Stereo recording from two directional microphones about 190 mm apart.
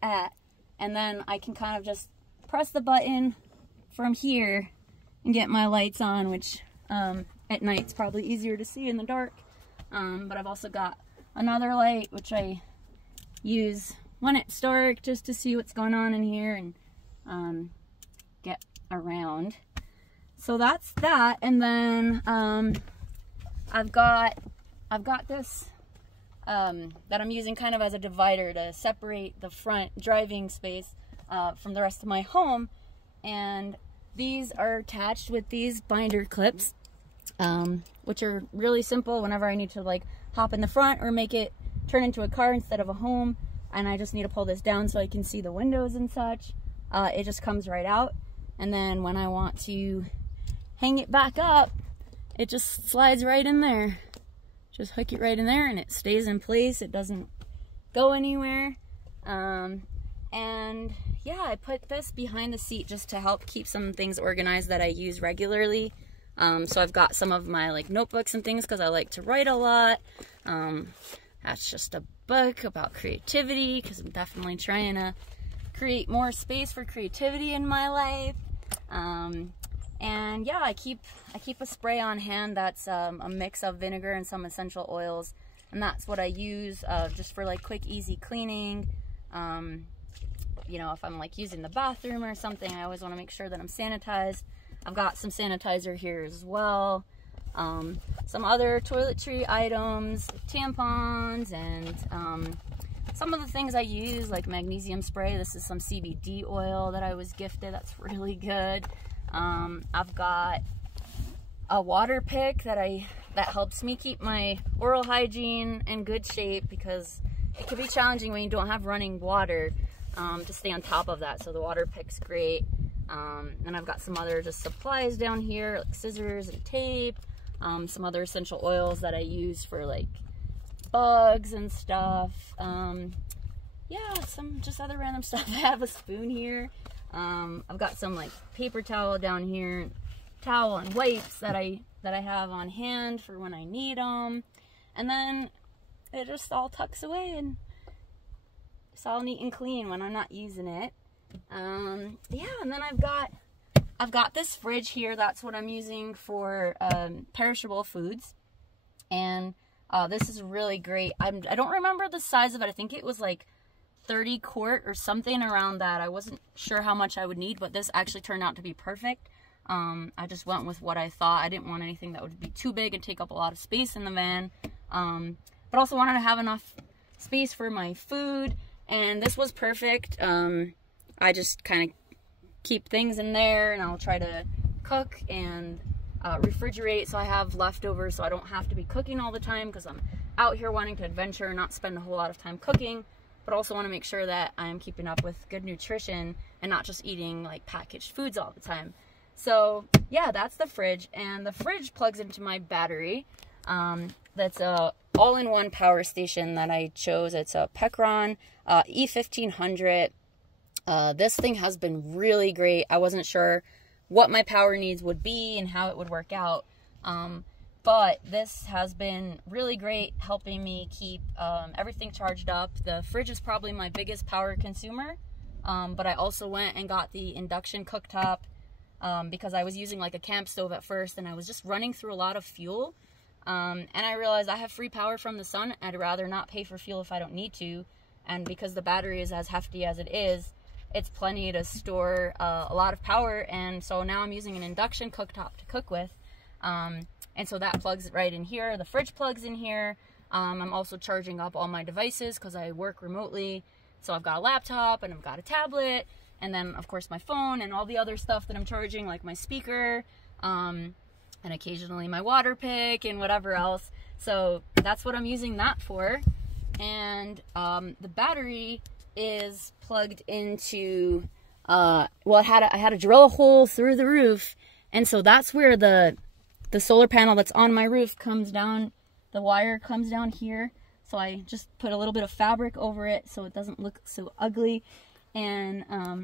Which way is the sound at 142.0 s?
25° right (ahead or behind).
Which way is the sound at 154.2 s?
25° right (ahead or behind).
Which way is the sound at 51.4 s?
40° right (ahead or behind).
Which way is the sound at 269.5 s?
45° right (ahead or behind).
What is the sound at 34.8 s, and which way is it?
Speech, 35° right (ahead or behind).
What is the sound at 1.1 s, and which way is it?
A woman's voice, 10° right (ahead or behind).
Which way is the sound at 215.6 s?
20° right (ahead or behind).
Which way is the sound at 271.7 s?
45° right (ahead or behind).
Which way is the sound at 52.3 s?
80° right.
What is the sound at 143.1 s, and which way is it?
Speech, 20° right (ahead or behind).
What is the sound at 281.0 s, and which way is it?
Speech, 15° right (ahead or behind).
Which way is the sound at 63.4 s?
70° right (ahead or behind).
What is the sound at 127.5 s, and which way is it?
A woman's voice, 30° right (ahead or behind).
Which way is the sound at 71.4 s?
70° right (ahead or behind).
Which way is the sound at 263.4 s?
5° right (ahead or behind).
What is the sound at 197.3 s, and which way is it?
Speech, 15° right (ahead or behind).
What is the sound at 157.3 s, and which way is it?
Speech, 25° right (ahead or behind).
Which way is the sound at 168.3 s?
15° right (ahead or behind).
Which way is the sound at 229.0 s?
10° right (ahead or behind).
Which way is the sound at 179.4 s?
65° right (ahead or behind).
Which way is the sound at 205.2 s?
45° right (ahead or behind).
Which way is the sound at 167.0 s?
25° right (ahead or behind).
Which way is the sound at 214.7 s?
50° right (ahead or behind).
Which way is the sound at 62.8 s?
40° right (ahead or behind).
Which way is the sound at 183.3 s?
20° right (ahead or behind).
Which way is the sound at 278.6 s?
25° right (ahead or behind).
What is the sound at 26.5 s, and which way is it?
A woman's voice, 25° right (ahead or behind).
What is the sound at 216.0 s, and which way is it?
A woman's voice, 10° right (ahead or behind).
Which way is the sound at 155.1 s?
10° right (ahead or behind).